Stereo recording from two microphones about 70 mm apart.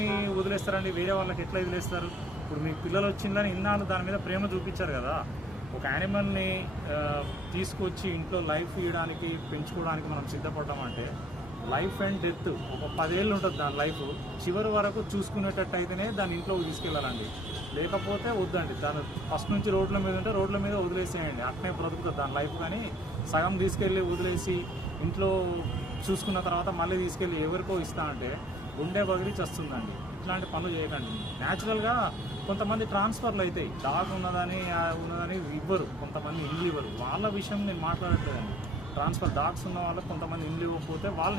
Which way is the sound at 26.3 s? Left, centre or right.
Right.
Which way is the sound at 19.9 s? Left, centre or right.
Right.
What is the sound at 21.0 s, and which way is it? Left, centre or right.
Speech, right.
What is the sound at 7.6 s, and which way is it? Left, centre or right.
Speech, right.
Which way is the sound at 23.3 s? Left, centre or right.
Right.